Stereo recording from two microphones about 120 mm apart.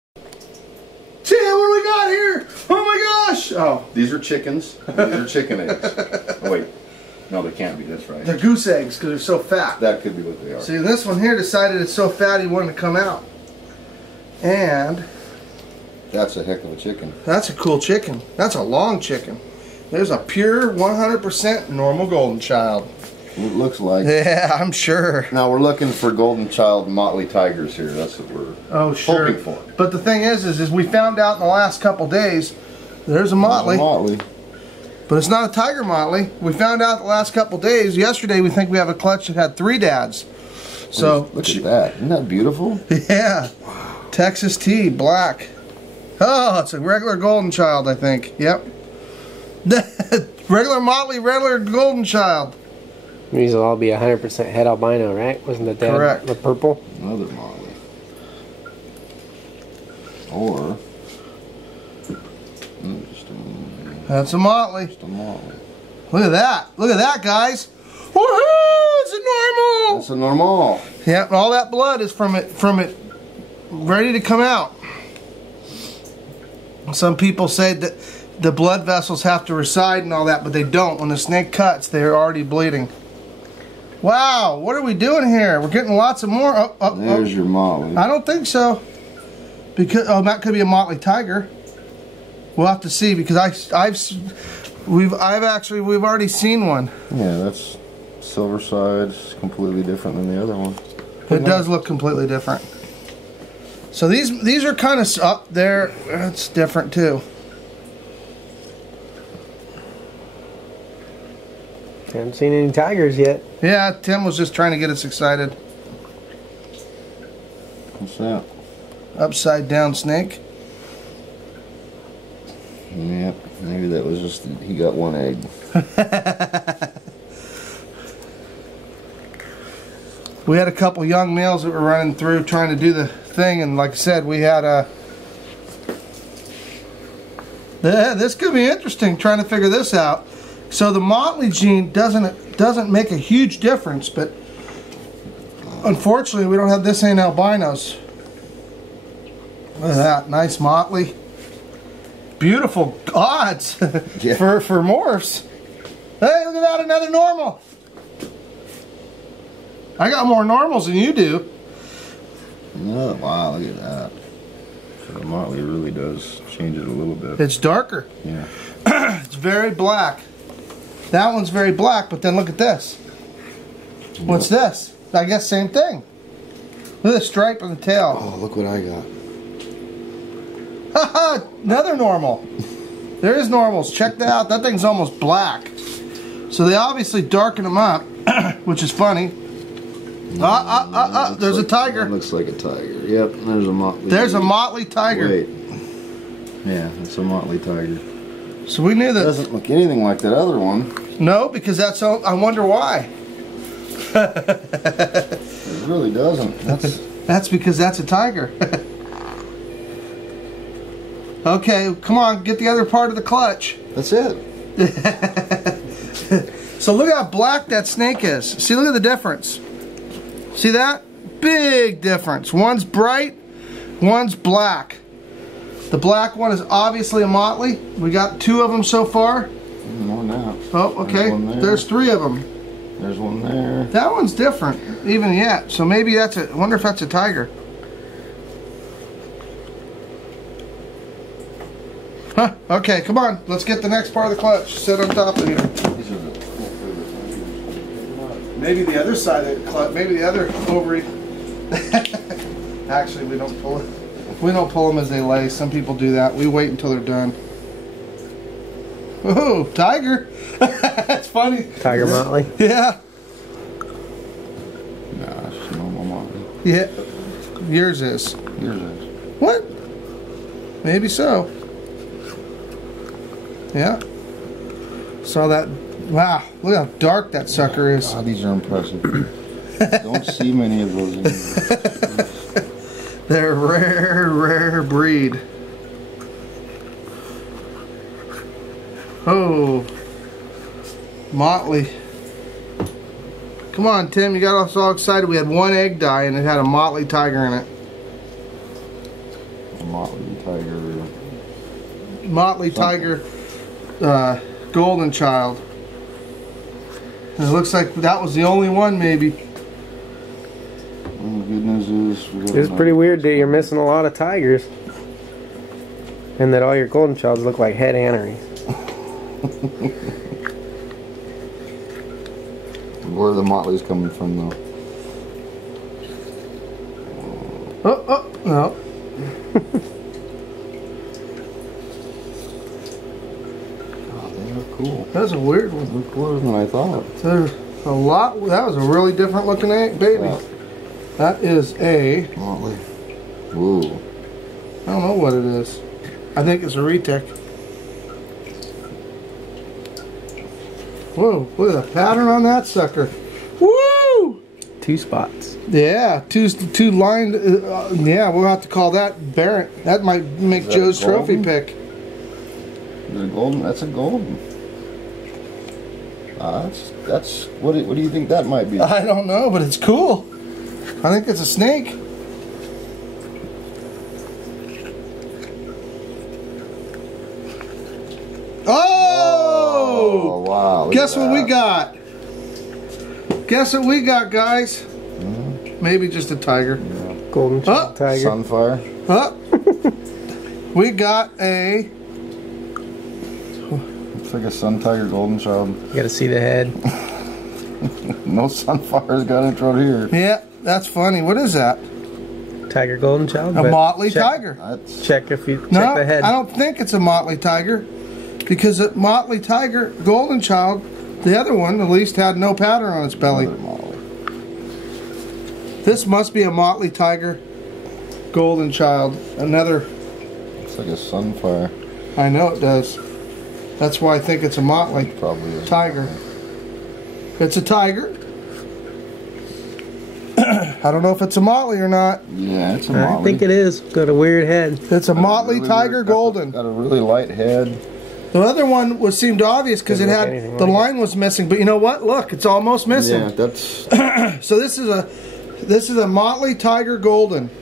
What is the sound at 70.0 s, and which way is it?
Speech, 15° left (ahead or behind).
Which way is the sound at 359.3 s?
55° left (ahead or behind).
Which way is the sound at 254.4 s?
10° left (ahead or behind).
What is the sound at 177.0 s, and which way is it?
Speech, 10° right (ahead or behind).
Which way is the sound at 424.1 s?
20° left (ahead or behind).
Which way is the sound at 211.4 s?
10° left (ahead or behind).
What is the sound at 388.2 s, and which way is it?
Speech, 25° right (ahead or behind).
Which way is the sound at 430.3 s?
25° left (ahead or behind).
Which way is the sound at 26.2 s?
20° left (ahead or behind).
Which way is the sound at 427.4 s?
20° left (ahead or behind).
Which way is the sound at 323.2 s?
25° right (ahead or behind).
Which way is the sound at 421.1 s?
15° right (ahead or behind).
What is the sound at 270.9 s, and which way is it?
Speech, 25° left (ahead or behind).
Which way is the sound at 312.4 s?
25° left (ahead or behind).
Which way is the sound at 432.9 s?
25° left (ahead or behind).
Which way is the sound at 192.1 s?
65° left (ahead or behind).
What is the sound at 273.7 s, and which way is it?
Speech, 25° left (ahead or behind).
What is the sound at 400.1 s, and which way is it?
Speech, 20° left (ahead or behind).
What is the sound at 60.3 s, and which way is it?
Speech, 40° left (ahead or behind).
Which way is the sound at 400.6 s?
20° left (ahead or behind).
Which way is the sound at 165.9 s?
15° left (ahead or behind).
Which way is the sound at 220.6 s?
15° left (ahead or behind).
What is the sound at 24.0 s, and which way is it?
Speech, centre (ahead or behind).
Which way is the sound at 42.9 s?
Centre (ahead or behind).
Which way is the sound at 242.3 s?
10° left (ahead or behind).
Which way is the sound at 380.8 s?
5° left (ahead or behind).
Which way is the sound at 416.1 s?
20° left (ahead or behind).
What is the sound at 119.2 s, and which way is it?
Speech, centre (ahead or behind).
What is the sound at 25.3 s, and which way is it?
Speech, 30° left (ahead or behind).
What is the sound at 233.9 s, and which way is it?
Speech, 5° left (ahead or behind).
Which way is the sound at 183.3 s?
15° right (ahead or behind).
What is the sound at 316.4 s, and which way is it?
Speech, 30° left (ahead or behind).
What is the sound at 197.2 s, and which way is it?
Speech, 40° left (ahead or behind).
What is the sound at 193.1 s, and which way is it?
Speech, 50° left (ahead or behind).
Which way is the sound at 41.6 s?
15° left (ahead or behind).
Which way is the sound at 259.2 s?
10° left (ahead or behind).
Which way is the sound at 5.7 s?
5° right (ahead or behind).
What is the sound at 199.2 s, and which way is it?
Speech, 20° left (ahead or behind).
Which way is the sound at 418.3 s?
15° left (ahead or behind).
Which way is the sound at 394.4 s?
20° right (ahead or behind).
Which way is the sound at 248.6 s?
15° left (ahead or behind).